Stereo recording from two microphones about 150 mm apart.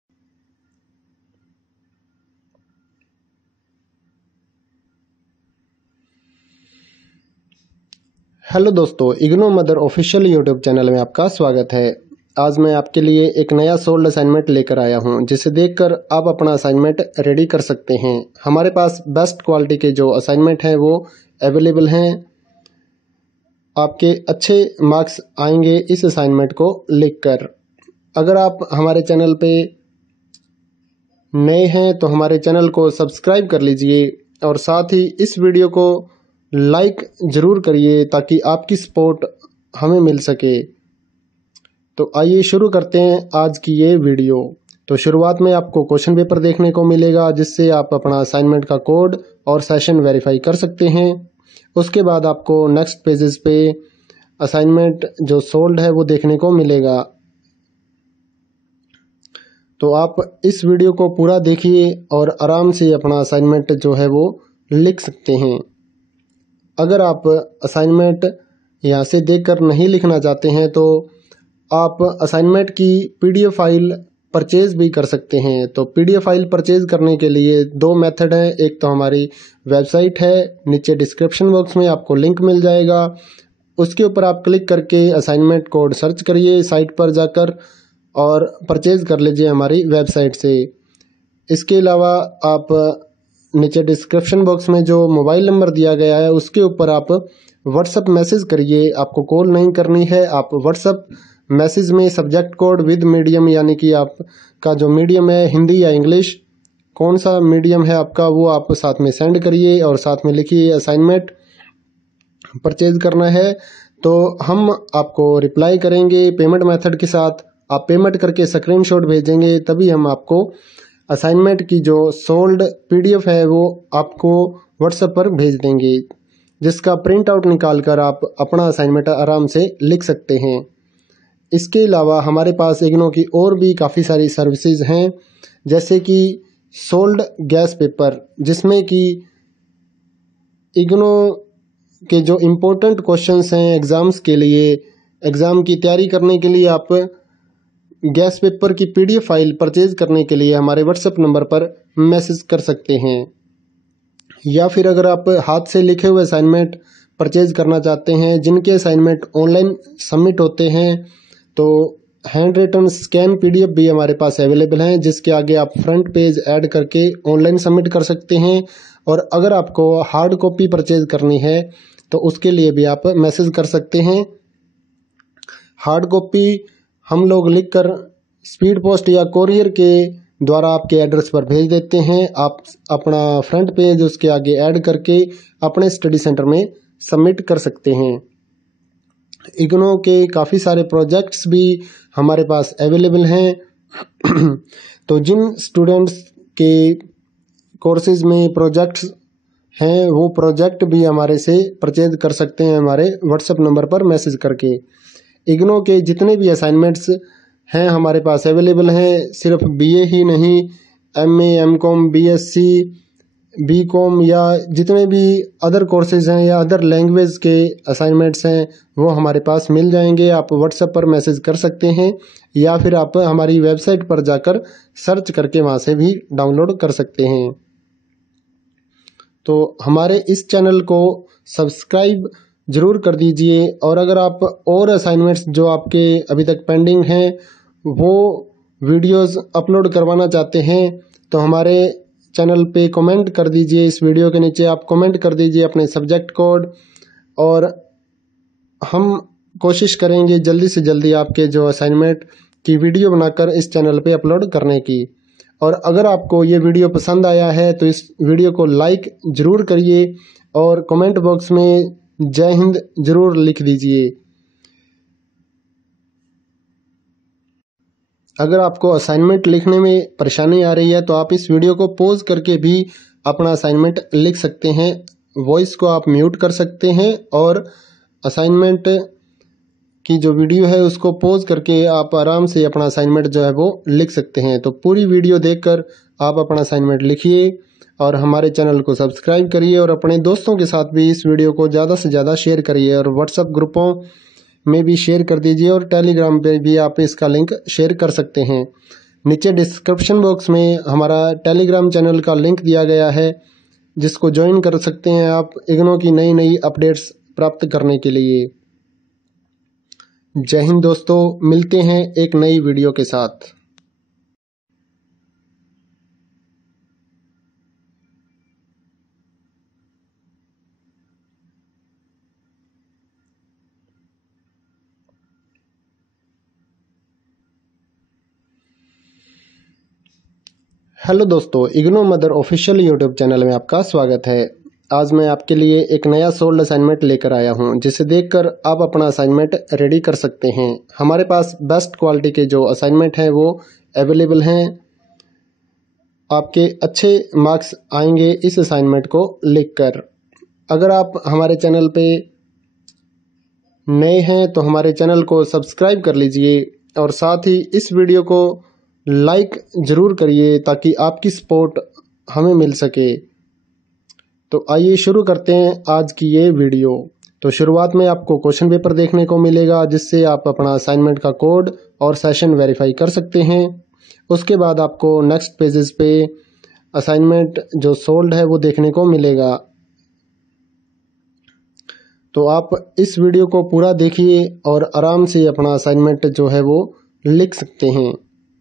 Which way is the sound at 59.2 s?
30° right (ahead or behind).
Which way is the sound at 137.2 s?
25° right (ahead or behind).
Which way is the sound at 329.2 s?
10° right (ahead or behind).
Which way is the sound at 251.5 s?
25° right (ahead or behind).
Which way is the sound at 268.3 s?
25° right (ahead or behind).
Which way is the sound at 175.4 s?
25° right (ahead or behind).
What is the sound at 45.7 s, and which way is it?
A man's voice, 20° right (ahead or behind).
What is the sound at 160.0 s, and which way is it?
Speech, 25° right (ahead or behind).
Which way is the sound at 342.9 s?
25° right (ahead or behind).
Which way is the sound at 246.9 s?
25° right (ahead or behind).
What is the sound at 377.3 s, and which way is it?
Speech, 30° right (ahead or behind).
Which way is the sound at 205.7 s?
20° right (ahead or behind).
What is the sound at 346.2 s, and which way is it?
Speech, 30° right (ahead or behind).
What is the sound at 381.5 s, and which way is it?
Speech, 25° right (ahead or behind).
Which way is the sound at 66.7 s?
25° right (ahead or behind).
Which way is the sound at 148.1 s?
25° right (ahead or behind).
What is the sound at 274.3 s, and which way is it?
A man's voice, 30° right (ahead or behind).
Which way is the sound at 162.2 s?
30° right (ahead or behind).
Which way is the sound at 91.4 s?
25° right (ahead or behind).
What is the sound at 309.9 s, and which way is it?
Speech, 25° right (ahead or behind).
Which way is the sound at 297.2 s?
25° right (ahead or behind).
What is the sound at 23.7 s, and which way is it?
Speech, 30° right (ahead or behind).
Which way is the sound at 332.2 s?
35° right (ahead or behind).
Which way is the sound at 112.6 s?
30° right (ahead or behind).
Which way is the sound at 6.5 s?
10° right (ahead or behind).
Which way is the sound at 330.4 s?
25° right (ahead or behind).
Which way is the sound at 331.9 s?
20° right (ahead or behind).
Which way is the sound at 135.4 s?
20° right (ahead or behind).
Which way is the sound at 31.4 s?
30° right (ahead or behind).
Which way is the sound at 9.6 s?
35° right (ahead or behind).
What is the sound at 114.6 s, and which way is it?
Speech, 20° right (ahead or behind).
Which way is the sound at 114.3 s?
20° right (ahead or behind).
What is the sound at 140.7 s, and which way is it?
Speech, 30° right (ahead or behind).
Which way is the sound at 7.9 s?
25° right (ahead or behind).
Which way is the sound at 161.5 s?
20° right (ahead or behind).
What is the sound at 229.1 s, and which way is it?
Speech, 25° right (ahead or behind).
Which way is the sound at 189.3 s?
30° right (ahead or behind).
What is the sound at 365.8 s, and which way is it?
Speech, 20° right (ahead or behind).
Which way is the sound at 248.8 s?
40° right (ahead or behind).